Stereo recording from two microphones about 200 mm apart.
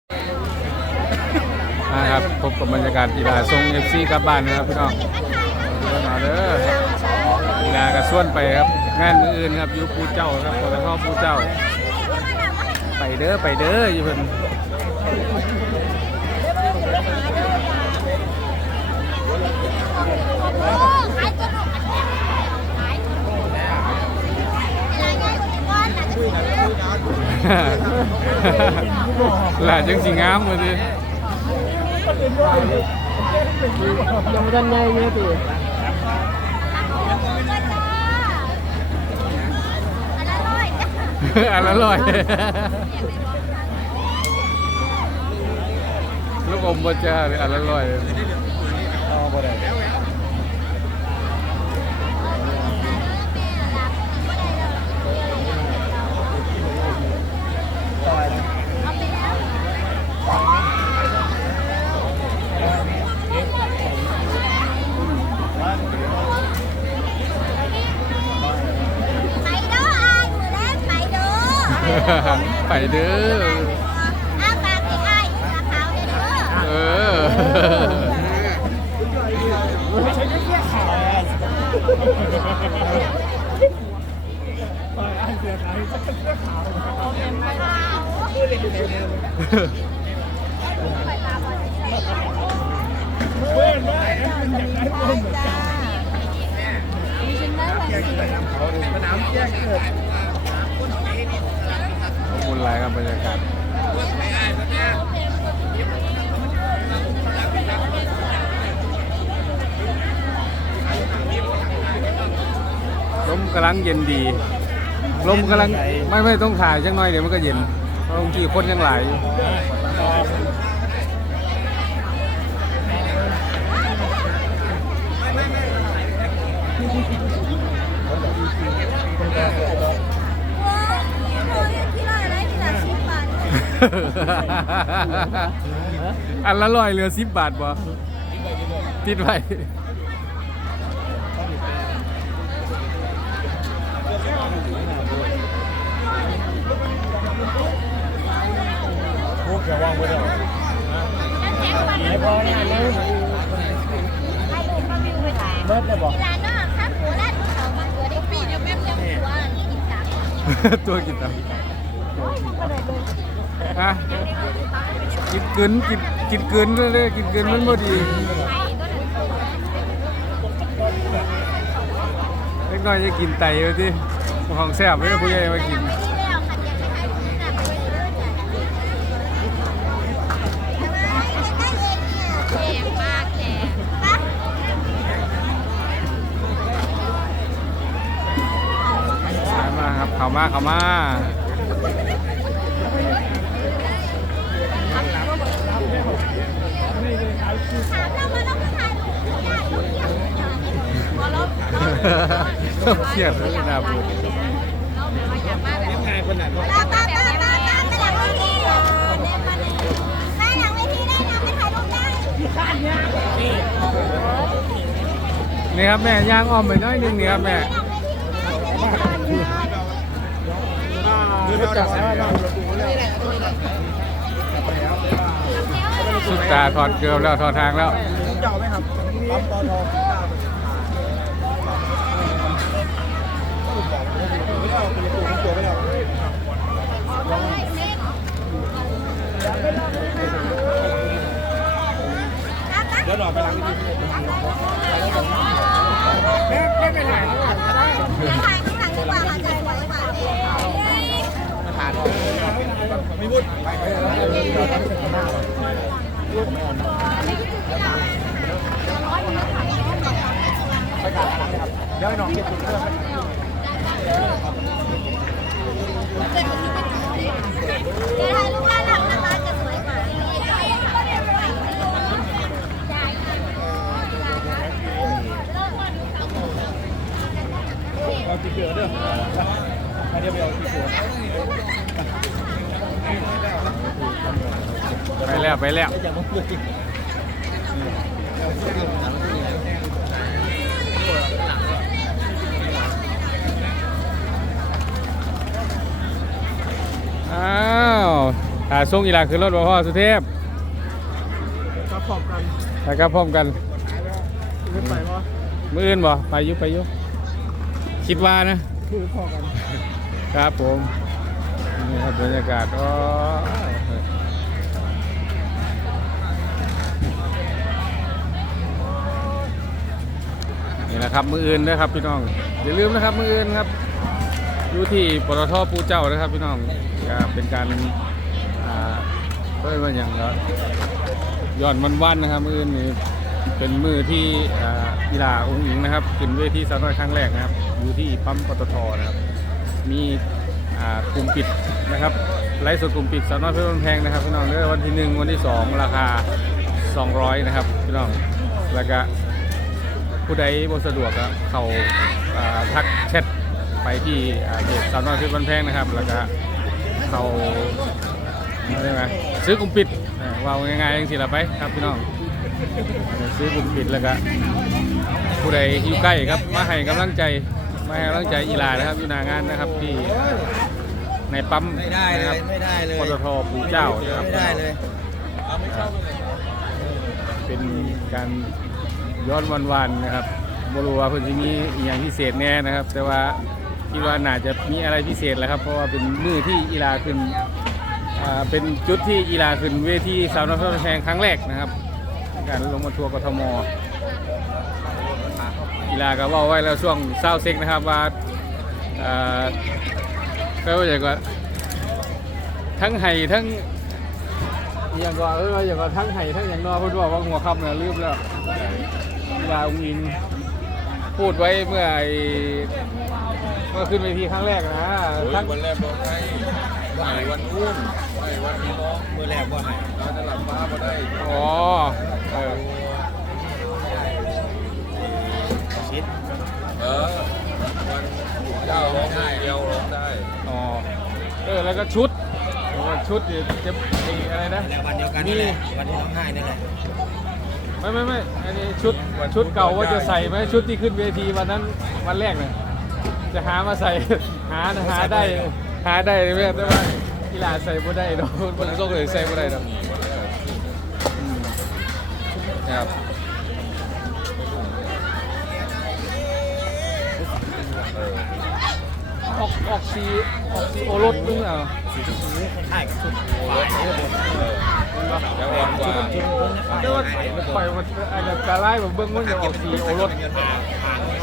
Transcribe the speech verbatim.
นะครับพบกับบรรยากาศกีฬาทรงเอฟซีกลับบ้านนะครับพี่น้องมาเด้องานกระส่วนไปครับงานมืออื่นครับอยู่ปูเจ้าครับปตทปูเจ้าไปเด้อไปเด้ออยู่เพิ่นหลายจังสีงามเลยดิยังไม่ได้ไงเนี่ยพี่อันละร้อยลูกอมบัจจาเลยอันละร้อยอ๋อบ่ได้ไปเด้ออาปากที่ไอ้ราคาเด้อเออไม่ใช่แค่ขาวไปไอ้เสือขาวแค่ขาวเอาเงินมาขาวคือเลยอยู่ในเมืองเพื่อนว่าไอ้มันอย่างไรเพื่อนเหมือนกันมีชิ้นได้ไหมสนามแยกเกิดบุญหลายครับบรรยากาศลมกำลังเย็นดีลมกำลังไม่ไม่ต้องถ่ายจังหน่อยเดี๋ยวมันก็เย็นเพราะบางทีคนยังหลายอยู่อันละร้อยเหลือสิบบาทบ่ติดไว้พวกจะวางไว้เดี๋ยวไม่พอเนี่ยเลิศเลิศเลยบ่ตัวกินตับฮะกินเกินกินกินเกินเลยกินเกินมันบ่ดีเล็กน้อยจะกินไตไปสิของแซ่บไม่ได้ผู้ใหญ่มากินมาครับเข้ามาเข้ามาเขียนเลยนะพูดยังไงคนไหนก็ตาตาตาตาตาไปหลังเวทีเลยไปหลังเวทีได้นะไปถ่ายรูปได้นี่ครับแม่ย่างอ้อมไปน้อยนึงนี่ครับแม่สุดตาถอดเกลือแล้วถอดทางแล้วเจ้าไหมครับปั๊มปอทอง เดี๋ยวรอไปล้างนิดนึงแม่ไม่ไปถ่ายแล้วถ่ายข้างหลังดีกว่าค่ะจะสวยกว่าถ่ายไม่พูดไปไปแล้วไปกลางนะครับเดี๋ยวให้น้องเก็บจุดเพื่อเดี๋ยวถ่ายรูปด้านหลังนะคะจะสวยกว่าเอาจิ๊กเกอร์ด้วยมาเดี๋ยวไปเอาจิ๊กเกอร์ไปแล้วไปแล้วอ้าวถ่ายส่งอีหลาขึ้นรถบ่พ่อสุเทพก็พร้อมกันแต่ก็พร้อมกันมือไปบ่มืออื่นบ่ไปยุไปยุคิดว่านะมือพอกันครับผมนี่ครับบรรยากาศก็นี่แหละครับมืออื่นนะครับพี่น้องอย่าลืมนะครับมืออื่นครับอยู่ที่ปตท.ปูเจ้านะครับพี่น้องเป็นการอ่าเพื่อว่าอย่างก็ย้อนวันๆนะครับมืออื่นนี่เป็นมือที่กีฬาองค์หญิงนะครับขึ้นเวทีสาวน้อยครั้งแรกนะครับอยู่ที่ปั๊มปตท.นะครับมีกลุ่มปิดนะครับไลฟ์สดกลุ่มปิดสาวน้อยเพชรบ้านแพงนะครับพี่น้องเด้อวันที่หนึ่งวันที่สองราคาสองร้อยนะครับพี่น้องแล้วก็ผู้ใดบ่สะดวกก็เข้าทักแชทไปที่เพจสาวน้อยเพชรบ้านแพงนะครับแล้วก็เขาอะไรไหมซื้อกลุ่มปิดว่าง่ายๆอย่างที่เราไปครับพี่น้องซื้อกลุ่มปิดแล้วก็ผู้ใดอยู่ใกล้ครับมาให้กำลังใจมาให้กำลังใจอีหลานะครับอยู่หน้างานนะครับที่ในปั๊มนะครับปตท.ปูเจ้านะครับเป็นการย้อนวันๆนะครับบรู้ว่าเพิ่นจะมีอย่างพิเศษแน่นะครับแต่ว่าคิดว่าน่าจะมีอะไรพิเศษแหละครับเพราะว่าเป็นมือที่อีหลาขึ้นเป็นจุดที่อีหลาขึ้นเวทีสาวน้อยเพชรบ้านแพงครั้งแรกนะครับการลงมาทัวร์กทม.อีหลาก็ว่าไว้แล้วช่วงเศร้าเซ็กนะครับว่าก็ว่าอย่างก็ทั้งไห้ทั้งอย่างก็เอออย่างก็ทั้งไห้ทั้งอย่างนอพูดว่าว่าหัวค่ำเนี่ยลืมแล้วอีหลาองค์หญิงพูดไว้เมื่อไอเมื่อขึ้นเวทีครั้งแรกนะวันแรกบอกให้ไหนวันรุ่นไหนวันที่น้องเมื่อแรกว่าไหนเราจะหลับฟ้ามาได้อ๋อเออชิดเออวันเจ้าร้องได้เดียวร้องได้อ๋อเออแล้วก็ชุดชุดจะมีอะไรนะวันเดียวกันนี่วันที่ร้องไห้นี่แหละไม่ไม่ไม่อันนี้ชุดชุดเก่าว่าจะใส่ไหมชุดที่ขึ้นเวทีวันนั้นวันแรกเลยจะหามาใส่หาหาได้หาได้ไหมแต่ว่ากีฬาใส่ไม่ได้ดอกมันก็เลยใส่ไม่ได้ดอกครับออกออกสีออกสีโอรสนึงอ่ะสีชมพูคล้ายกับชุดฝ่ายเออจะอ่อนกว่าแต่ว่าฝ่ายมันอะไรกาไล่แบบเบื้องมันจะออกสีโอรส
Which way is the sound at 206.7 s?
15° left (ahead or behind).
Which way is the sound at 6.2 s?
Centre (ahead or behind).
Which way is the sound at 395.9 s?
10° left (ahead or behind).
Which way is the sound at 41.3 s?
5° left (ahead or behind).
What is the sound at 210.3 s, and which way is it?
Children playing, 10° left (ahead or behind).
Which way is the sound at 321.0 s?
10° left (ahead or behind).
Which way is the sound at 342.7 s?
10° left (ahead or behind).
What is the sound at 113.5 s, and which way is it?
Speech, 10° left (ahead or behind).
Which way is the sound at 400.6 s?
5° left (ahead or behind).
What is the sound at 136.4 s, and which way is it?
Speech, 5° left (ahead or behind).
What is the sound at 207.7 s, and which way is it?
Vehicle, 15° left (ahead or behind).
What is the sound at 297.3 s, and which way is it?
Speech, centre (ahead or behind).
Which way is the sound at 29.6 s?
5° left (ahead or behind).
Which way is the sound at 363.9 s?
10° left (ahead or behind).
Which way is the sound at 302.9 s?
15° left (ahead or behind).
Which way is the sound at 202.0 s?
15° left (ahead or behind).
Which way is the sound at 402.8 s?
5° left (ahead or behind).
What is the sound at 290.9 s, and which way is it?
Run, 55° right (ahead or behind).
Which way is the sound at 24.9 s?
5° left (ahead or behind).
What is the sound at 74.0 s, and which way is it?
Vehicle, 5° left (ahead or behind).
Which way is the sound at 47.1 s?
5° left (ahead or behind).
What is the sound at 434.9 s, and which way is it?
Speech, 40° left (ahead or behind).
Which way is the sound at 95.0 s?
15° left (ahead or behind).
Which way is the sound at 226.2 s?
5° left (ahead or behind).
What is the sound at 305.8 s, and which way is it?
Speech, 10° left (ahead or behind).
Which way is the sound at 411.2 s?
5° left (ahead or behind).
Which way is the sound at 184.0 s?
15° left (ahead or behind).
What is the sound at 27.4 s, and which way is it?
Speech, 10° left (ahead or behind).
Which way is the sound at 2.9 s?
Centre (ahead or behind).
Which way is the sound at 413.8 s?
5° left (ahead or behind).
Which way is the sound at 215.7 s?
10° left (ahead or behind).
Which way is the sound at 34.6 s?
20° right (ahead or behind).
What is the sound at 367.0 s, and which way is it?
Speech, 5° left (ahead or behind).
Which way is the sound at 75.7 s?
5° left (ahead or behind).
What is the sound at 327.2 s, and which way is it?
Music, 55° right (ahead or behind).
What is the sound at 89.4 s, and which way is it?
Speech, 10° left (ahead or behind).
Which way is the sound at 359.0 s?
5° left (ahead or behind).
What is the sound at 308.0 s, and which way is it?
Speech, 40° left (ahead or behind).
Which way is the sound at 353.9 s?
5° left (ahead or behind).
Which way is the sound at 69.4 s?
5° left (ahead or behind).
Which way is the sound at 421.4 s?
Centre (ahead or behind).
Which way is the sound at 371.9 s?
55° left (ahead or behind).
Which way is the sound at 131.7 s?
10° left (ahead or behind).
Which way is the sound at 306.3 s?
30° left (ahead or behind).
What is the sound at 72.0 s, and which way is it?
Speech, centre (ahead or behind).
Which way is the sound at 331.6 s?
30° left (ahead or behind).